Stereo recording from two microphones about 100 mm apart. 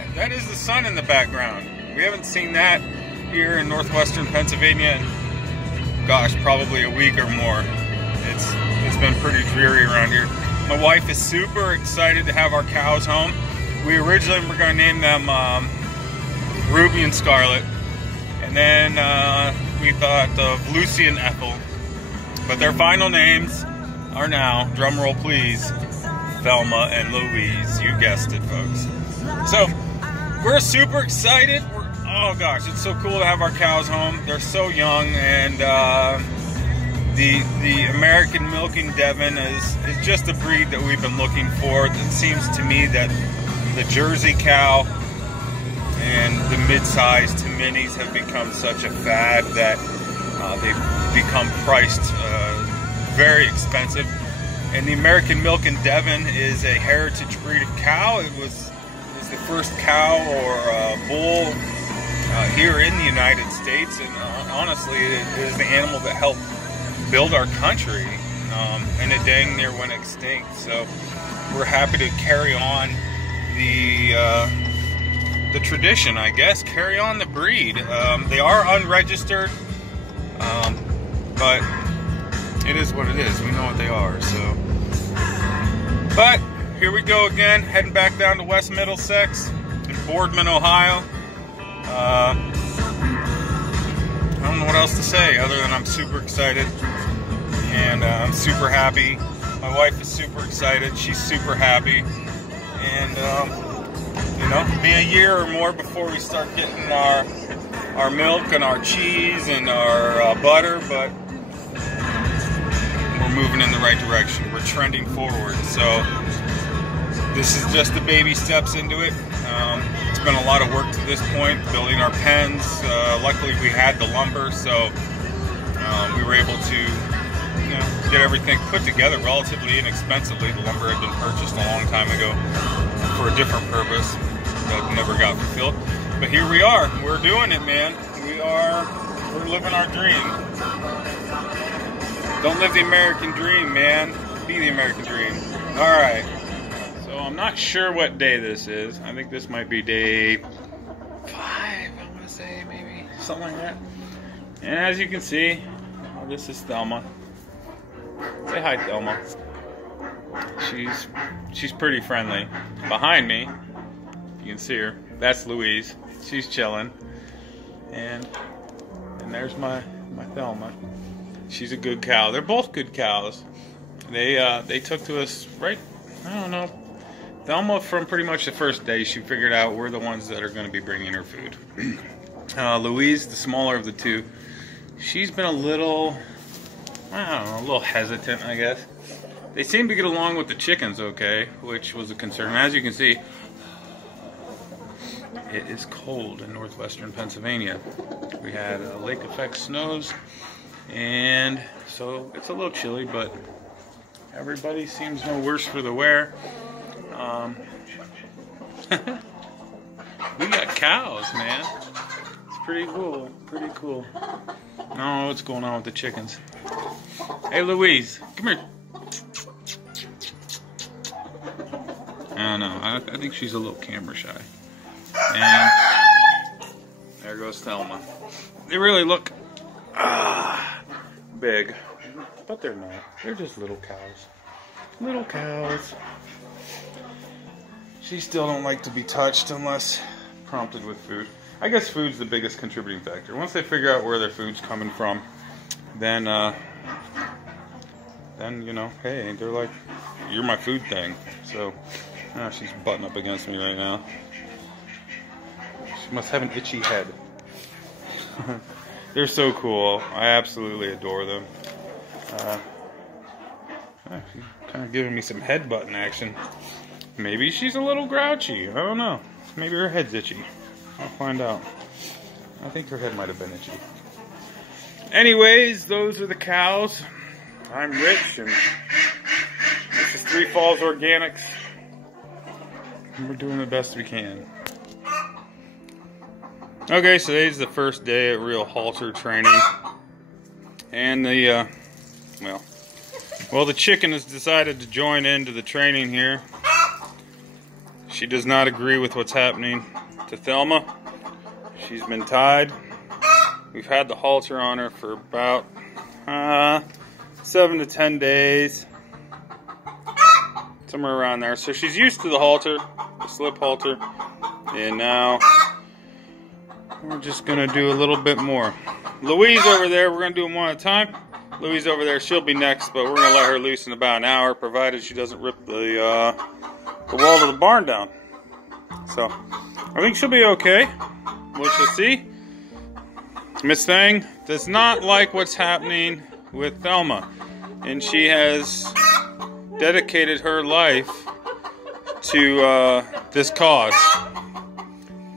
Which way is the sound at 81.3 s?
10° right (ahead or behind).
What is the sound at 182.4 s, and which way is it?
Speech, 20° right (ahead or behind).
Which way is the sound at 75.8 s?
5° right (ahead or behind).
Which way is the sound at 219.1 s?
5° right (ahead or behind).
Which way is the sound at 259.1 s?
20° right (ahead or behind).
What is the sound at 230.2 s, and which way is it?
Gasp, 20° right (ahead or behind).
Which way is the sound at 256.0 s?
50° right (ahead or behind).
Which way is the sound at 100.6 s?
25° right (ahead or behind).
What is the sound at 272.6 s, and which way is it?
Speech, 40° right (ahead or behind).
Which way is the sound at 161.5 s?
Centre (ahead or behind).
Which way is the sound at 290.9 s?
5° right (ahead or behind).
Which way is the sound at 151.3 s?
15° right (ahead or behind).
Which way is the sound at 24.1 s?
15° right (ahead or behind).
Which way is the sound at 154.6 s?
5° right (ahead or behind).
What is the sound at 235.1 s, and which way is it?
Speech, 20° right (ahead or behind).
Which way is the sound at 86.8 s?
20° right (ahead or behind).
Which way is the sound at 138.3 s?
20° right (ahead or behind).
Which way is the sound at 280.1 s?
15° right (ahead or behind).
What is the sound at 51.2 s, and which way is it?
Speech, 20° right (ahead or behind).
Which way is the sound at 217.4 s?
5° right (ahead or behind).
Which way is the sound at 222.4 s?
10° right (ahead or behind).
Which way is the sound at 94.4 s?
25° right (ahead or behind).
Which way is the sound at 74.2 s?
5° right (ahead or behind).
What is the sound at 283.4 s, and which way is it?
Speech, 15° right (ahead or behind).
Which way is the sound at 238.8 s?
45° right (ahead or behind).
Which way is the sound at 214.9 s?
15° right (ahead or behind).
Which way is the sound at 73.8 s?
15° right (ahead or behind).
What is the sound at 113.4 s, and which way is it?
Speech, 10° right (ahead or behind).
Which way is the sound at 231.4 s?
25° right (ahead or behind).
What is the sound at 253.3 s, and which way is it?
Speech, 75° right (ahead or behind).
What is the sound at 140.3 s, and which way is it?
Music, 20° right (ahead or behind).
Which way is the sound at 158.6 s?
Centre (ahead or behind).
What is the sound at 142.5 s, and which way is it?
Speech, 15° right (ahead or behind).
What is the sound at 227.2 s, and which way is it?
Speech, centre (ahead or behind).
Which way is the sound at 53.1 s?
20° right (ahead or behind).